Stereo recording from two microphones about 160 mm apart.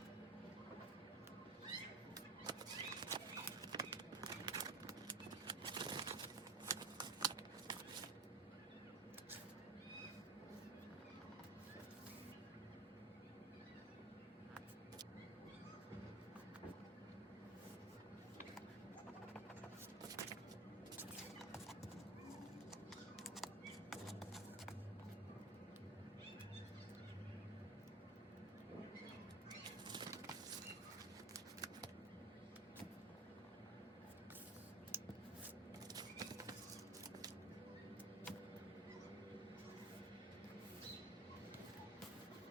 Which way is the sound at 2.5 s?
25° right (ahead or behind).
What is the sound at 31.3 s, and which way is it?
Shuffling cards, 25° right (ahead or behind).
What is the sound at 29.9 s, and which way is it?
Music, 25° right (ahead or behind).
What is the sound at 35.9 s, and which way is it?
Horse, 25° right (ahead or behind).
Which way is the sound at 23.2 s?
Centre (ahead or behind).